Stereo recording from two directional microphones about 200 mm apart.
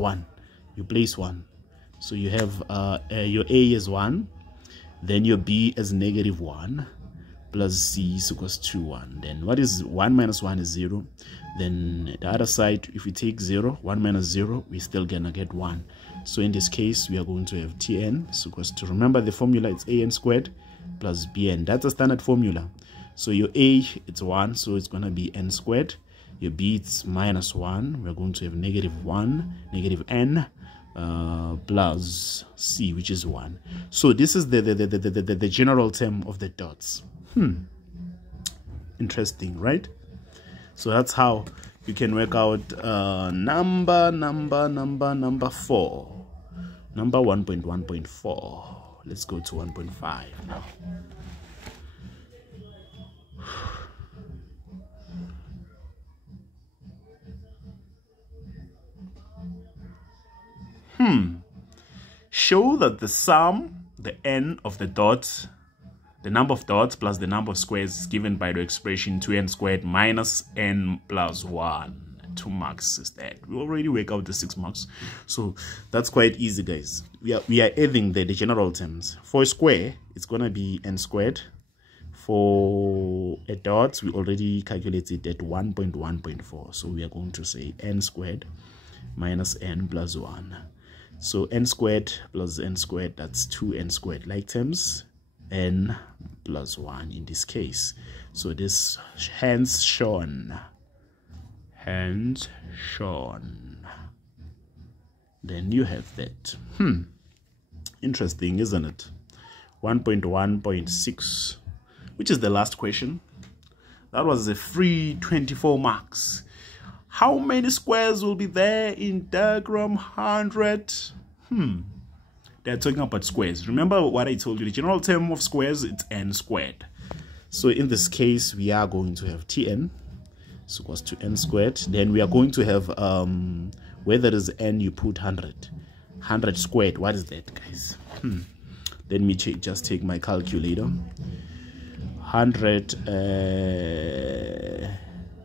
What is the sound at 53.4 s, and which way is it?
Snort, 10° left (ahead or behind).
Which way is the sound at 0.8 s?
20° left (ahead or behind).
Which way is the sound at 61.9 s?
10° left (ahead or behind).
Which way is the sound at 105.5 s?
15° left (ahead or behind).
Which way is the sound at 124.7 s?
5° left (ahead or behind).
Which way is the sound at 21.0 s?
25° left (ahead or behind).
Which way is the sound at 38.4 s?
15° left (ahead or behind).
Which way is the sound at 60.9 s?
5° left (ahead or behind).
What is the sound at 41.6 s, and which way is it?
Speech, 15° left (ahead or behind).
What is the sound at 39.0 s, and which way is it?
Speech, 15° left (ahead or behind).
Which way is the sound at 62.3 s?
10° left (ahead or behind).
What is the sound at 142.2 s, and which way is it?
Speech, 20° left (ahead or behind).